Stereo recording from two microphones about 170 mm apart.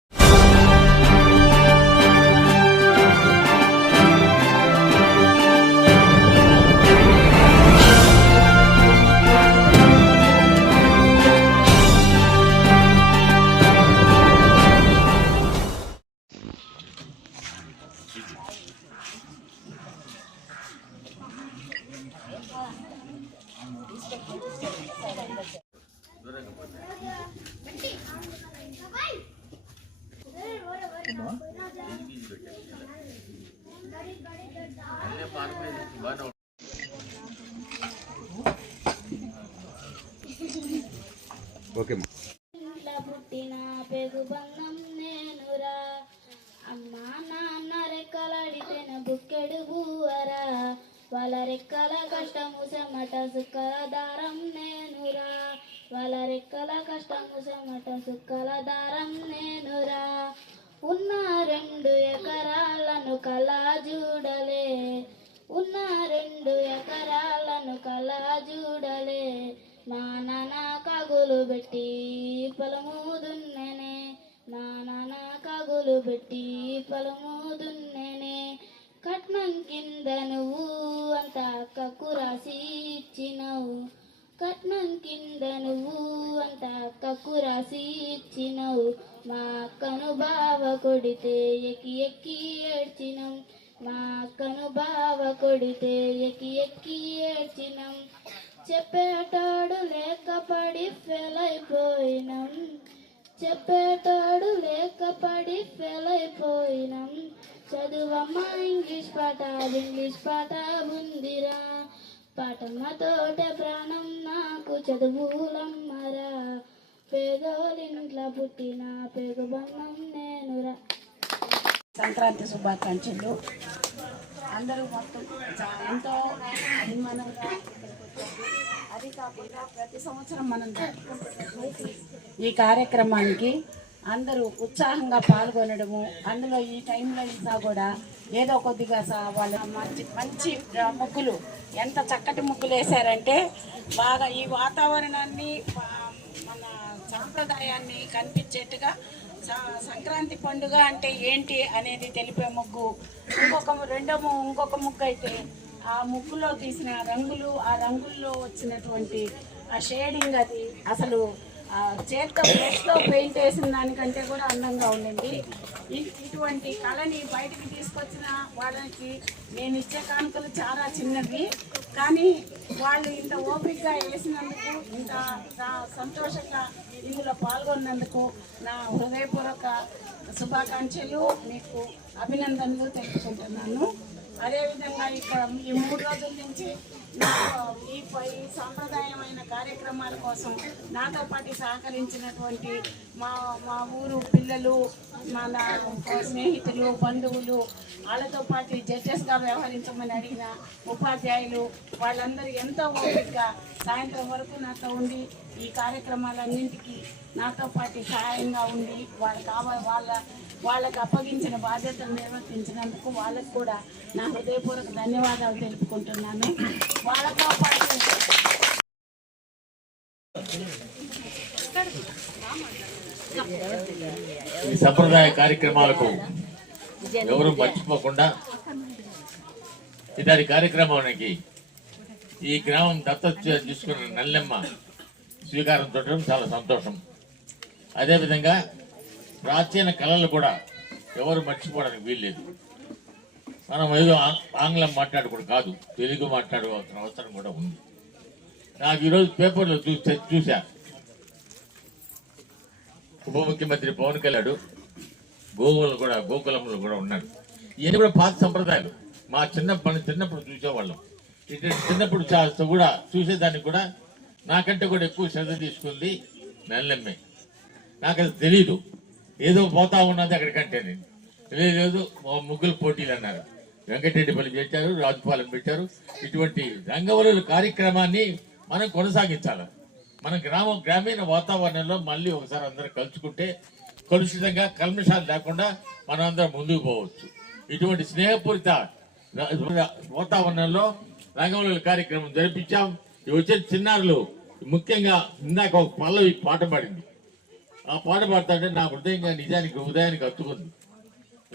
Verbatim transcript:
Okay పుట్టిన పెగు బంధం నేనురా అమ్మా నాన్న రెక్కలాడితేన బుక్కెడు బూవరా వాళ్ళ రెక్కల కష్టము చెమట సుక్కల దారం నేనురా వాళ్ళ రెక్కల కష్టము చెమట సుక్కల దారం నేనురా ఉన్న రెండు ఎకరాలను కళా చూడలే ఉన్న రెండు ఎకరాలను కళా చూడలే మా నాన్న కాగులు పెట్టి పొలము దున్నెనే మా నాన్న కాగులు పెట్టి పొలము దున్నెనే కట్నం కింద నువ్వు అంత అక్కకు రాసి ఇచ్చినవు కట్నం కింద నువ్వు అంత అక్కకు రాసి ఇచ్చినవు మా అక్కను బావ కొడితే ఎక్కి ఎక్కి ఏడ్చినం మా అక్కను బావ కొడితే ఎక్కి ఎక్కి ఏడ్చినం చెప్పేటోడు లేకపడి ఫెయిల్ అయిపోయినాం చెప్పేటోడు లేకపడి ఫెయిల్ అయిపోయినాం చదువమ్మ ఇంగ్లీష్ పాట ఇంగ్లీష్ పాట ఉందిరా పాటమ్మతోటే ప్రాణం నాకు చదువులమ్మరా పేదోలింట్ల పుట్టిన పెగు బంధం నేనురా. సంక్రాంతి శుభాకాంక్షలు. అందరూ మొత్తం ఎంతో అభిమానంగా అది కాకుండా ప్రతి సంవత్సరం మనం జరుపుకుంటున్నటువంటి ఈ కార్యక్రమానికి అందరూ ఉత్సాహంగా పాల్గొనడము, అందులో ఈ టైంలో ఇంకా కూడా ఏదో కొద్దిగా వాళ్ళ మంచి మంచి ముగ్గులు ఎంత చక్కటి ముగ్గులు వేశారంటే బాగా ఈ వాతావరణాన్ని మన సాంప్రదాయాన్ని కనిపించేట్టుగా సంక్రాంతి పండుగ అంటే ఏంటి అనేది తెలిపే ముగ్గు. ఇంకొక రెండో ఇంకొక ముగ్గు అయితే ఆ ముగ్గులో తీసిన రంగులు, ఆ రంగుల్లో వచ్చినటువంటి ఆ షేడింగ్, అది అసలు చేతితో బ్రష్తో పెయింట్ వేసిన దానికంటే కూడా అందంగా ఉండింది. ఇటువంటి కళని బయటికి తీసుకొచ్చిన వాళ్ళకి నేను ఇచ్చే కానుకలు చాలా చిన్నవి, కానీ వాళ్ళు ఇంత ఓపికగా వేసినందుకు, ఇంత సంతోషంగా ఇందులో పాల్గొన్నందుకు నా హృదయపూర్వక శుభాకాంక్షలు, మీకు అభినందనలు తెలుపుకుంటున్నాను. అదేవిధంగా ఇక్కడ ఈ మూడు రోజుల నుంచి నాకు ఈ సాంప్రదాయమైన కార్యక్రమాల కోసం నాతో పాటు సహకరించినటువంటి మా మా ఊరు పిల్లలు, మన స్నేహితులు, బంధువులు, వాళ్ళతో పాటు జడ్జెస్గా వ్యవహరించమని అడిగిన ఉపాధ్యాయులు, వాళ్ళందరూ ఎంతో ఓపికగా సాయంత్రం వరకు నాతో ఉండి ఈ కార్యక్రమాలన్నింటికి నాతో పాటు సహాయంగా ఉండి వాళ్ళకి కావాలి వాళ్ళ వాళ్ళకి అప్పగించిన బాధ్యతలు నిర్వర్తించినందుకు వాళ్ళకు కూడా నా హృదయపూర్వక ధన్యవాదాలు తెలుపుకుంటున్నాను. వాళ్ళతో పాటు ఈ సంప్రదాయ కార్యక్రమాలకు ఎవరు మర్చిపోకుండా ఇతని కార్యక్రమానికి ఈ గ్రామం దత్తత తీసుకున్న నల్లెమ్మ స్వీకారం చుట్టడం చాలా సంతోషం. అదేవిధంగా ప్రాచీన కళలు కూడా ఎవరు మర్చిపోవడానికి వీల్లేదు. మనం ఏదో ఆంగ్లం మాట్లాడుకోవడం కాదు, తెలుగు మాట్లాడుకోవాల్సిన అవసరం కూడా ఉంది. నాకు ఈరోజు పేపర్లో చూసే చూసా ఉప ముఖ్యమంత్రి పవన్ కళ్యాణ్ గోకులు కూడా గోకులంలో కూడా ఉన్నాడు. ఇవన్నీ కూడా పాత సంప్రదాయాలు. మా చిన్నప్పుడు చిన్నప్పుడు చూసేవాళ్ళం. ఇటు చిన్నప్పుడు కూడా చూసేదానికి కూడా నాకంటే కూడా ఎక్కువ శ్రద్ధ తీసుకుంది నల్లెమ్మే. నాకు అది తెలీదు, ఏదో పోతా ఉన్నది అక్కడికంటే. నేను లేదు ముగ్గులు పోటీలు అన్నారు, వెంకటరెడ్డిపల్లి చేశారు, రాజుపాలెం పెట్టారు. ఇటువంటి రంగవల్లుల కార్యక్రమాన్ని మనం కొనసాగించాలి. మన గ్రామం గ్రామీణ వాతావరణంలో మళ్ళీ ఒకసారి అందరం కలుసుకుంటే కలుషితంగా కల్మషాలు లేకుండా మనం అందరం ముందుకు పోవచ్చు. ఇటువంటి స్నేహపూరిత వాతావరణంలో రంగవల్లుల కార్యక్రమం జరిపించాం. వచ్చిన చిన్నారులు ముఖ్యంగా ఇందాక ఒక పల్లవి పాట పాడింది. ఆ పాట పాడుతుంటే నా హృదయంగా నిజానికి హృదయానికి హత్తుకుంది.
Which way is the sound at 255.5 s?
60° right (ahead or behind).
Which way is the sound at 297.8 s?
55° right (ahead or behind).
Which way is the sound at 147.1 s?
55° left (ahead or behind).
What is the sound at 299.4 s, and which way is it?
A man's voice, 70° right (ahead or behind).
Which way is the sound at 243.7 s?
45° right (ahead or behind).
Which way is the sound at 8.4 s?
Centre (ahead or behind).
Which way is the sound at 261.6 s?
40° right (ahead or behind).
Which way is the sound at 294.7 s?
50° right (ahead or behind).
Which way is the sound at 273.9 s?
55° right (ahead or behind).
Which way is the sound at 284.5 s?
50° right (ahead or behind).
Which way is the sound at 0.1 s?
Centre (ahead or behind).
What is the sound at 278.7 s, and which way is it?
A man's voice, 60° right (ahead or behind).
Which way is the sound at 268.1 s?
50° right (ahead or behind).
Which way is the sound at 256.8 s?
45° right (ahead or behind).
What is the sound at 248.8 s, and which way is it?
A man's voice, 55° right (ahead or behind).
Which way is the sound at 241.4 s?
45° right (ahead or behind).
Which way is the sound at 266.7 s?
55° right (ahead or behind).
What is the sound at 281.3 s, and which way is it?
Speech, 30° right (ahead or behind).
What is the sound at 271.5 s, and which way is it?
A man's voice, 60° right (ahead or behind).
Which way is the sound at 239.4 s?
50° right (ahead or behind).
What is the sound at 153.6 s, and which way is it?
Speech, 10° left (ahead or behind).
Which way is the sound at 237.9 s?
35° right (ahead or behind).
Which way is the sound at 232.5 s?
50° right (ahead or behind).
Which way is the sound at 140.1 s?
Centre (ahead or behind).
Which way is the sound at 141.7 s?
20° left (ahead or behind).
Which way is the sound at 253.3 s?
55° right (ahead or behind).